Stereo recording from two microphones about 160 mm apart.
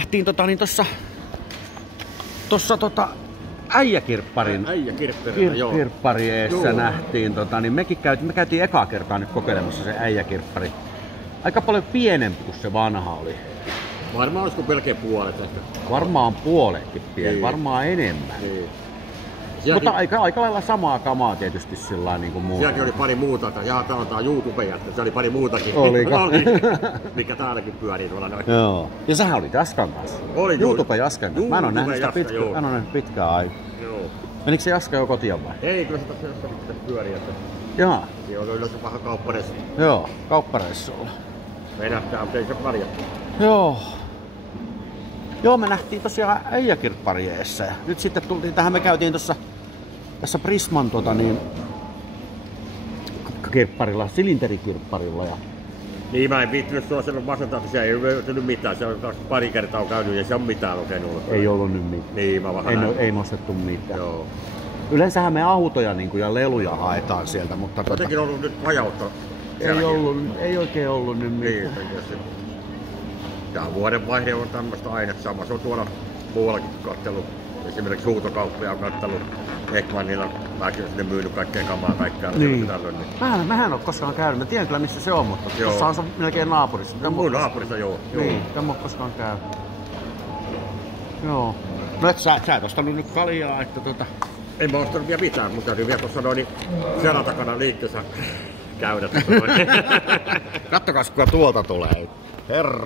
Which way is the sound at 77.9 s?
20° right (ahead or behind).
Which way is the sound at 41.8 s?
15° right (ahead or behind).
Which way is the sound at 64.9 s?
15° left (ahead or behind).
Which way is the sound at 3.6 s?
15° left (ahead or behind).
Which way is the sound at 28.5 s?
30° left (ahead or behind).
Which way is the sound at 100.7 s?
80° left.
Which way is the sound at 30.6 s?
20° left (ahead or behind).